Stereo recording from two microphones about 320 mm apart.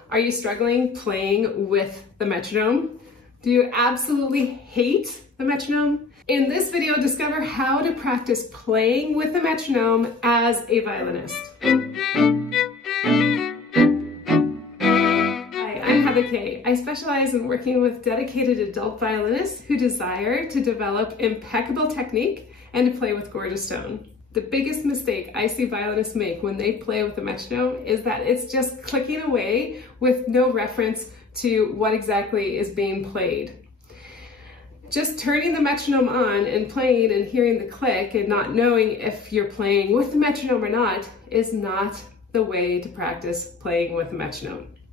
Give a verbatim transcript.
Are you struggling playing with the metronome? Do you absolutely hate the metronome? In this video, discover how to practice playing with the metronome as a violinist. Hi, I'm Heather Kay. I specialize in working with dedicated adult violinists who desire to develop impeccable technique and to play with gorgeous tone. The biggest mistake I see violinists make when they play with the metronome is that it's just clicking away with no reference to what exactly is being played. Just turning the metronome on and playing and hearing the click and not knowing if you're playing with the metronome or not is not the way to practice playing with the metronome.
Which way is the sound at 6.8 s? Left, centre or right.
Right.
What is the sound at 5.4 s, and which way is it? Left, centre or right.
A woman's voice, centre.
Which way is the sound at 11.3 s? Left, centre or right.
Centre.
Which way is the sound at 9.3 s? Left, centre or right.
Centre.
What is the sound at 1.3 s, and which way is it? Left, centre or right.
A woman's voice, centre.